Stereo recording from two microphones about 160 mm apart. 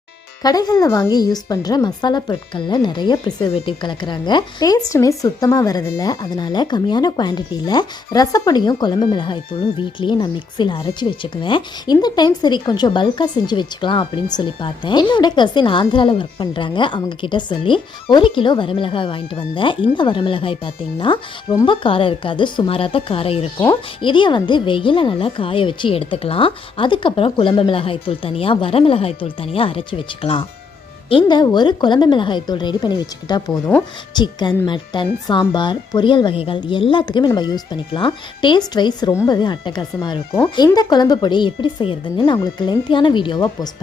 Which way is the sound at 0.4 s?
25° left (ahead or behind).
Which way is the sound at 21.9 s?
35° left (ahead or behind).